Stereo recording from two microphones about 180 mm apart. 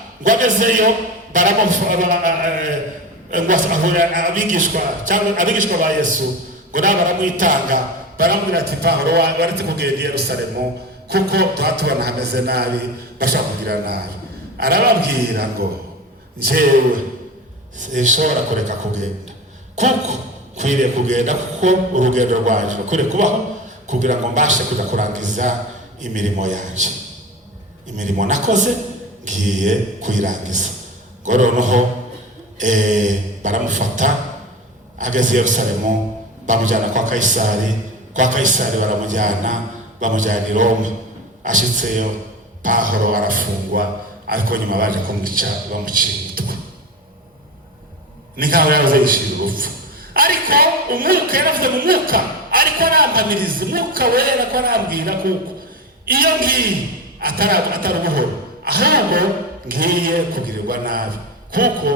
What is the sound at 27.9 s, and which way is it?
A man's voice, 45° right (ahead or behind).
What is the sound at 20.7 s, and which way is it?
A man's voice, 40° right (ahead or behind).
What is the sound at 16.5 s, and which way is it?
A man's voice, 50° right (ahead or behind).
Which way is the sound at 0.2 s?
45° right (ahead or behind).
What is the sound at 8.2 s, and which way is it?
A man's voice, 60° right (ahead or behind).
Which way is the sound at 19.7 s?
40° right (ahead or behind).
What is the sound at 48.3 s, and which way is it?
Speech, 50° right (ahead or behind).